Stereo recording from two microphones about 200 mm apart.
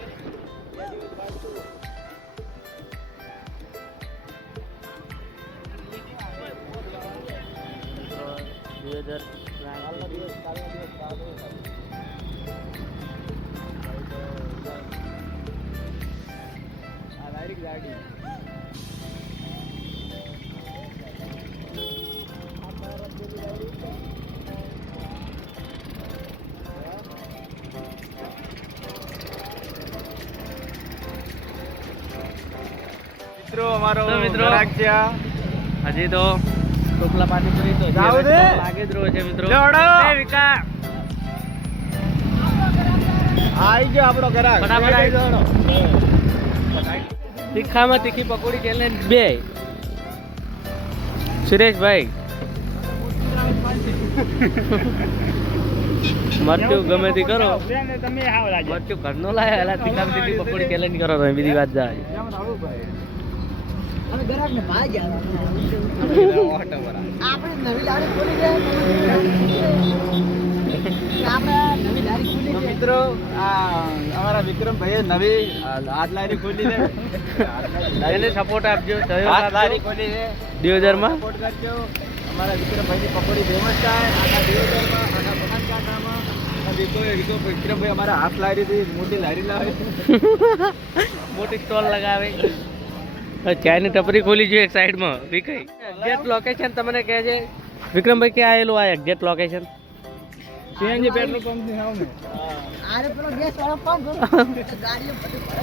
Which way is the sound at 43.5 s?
25° right (ahead or behind).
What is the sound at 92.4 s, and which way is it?
Speech, 25° right (ahead or behind).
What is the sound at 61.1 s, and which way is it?
Speech, 10° right (ahead or behind).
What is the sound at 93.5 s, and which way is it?
A man's voice, centre (ahead or behind).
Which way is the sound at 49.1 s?
20° right (ahead or behind).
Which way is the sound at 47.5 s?
5° right (ahead or behind).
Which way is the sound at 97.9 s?
15° right (ahead or behind).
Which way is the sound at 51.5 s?
10° right (ahead or behind).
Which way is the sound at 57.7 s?
55° left (ahead or behind).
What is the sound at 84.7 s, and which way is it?
Vehicle, 65° right (ahead or behind).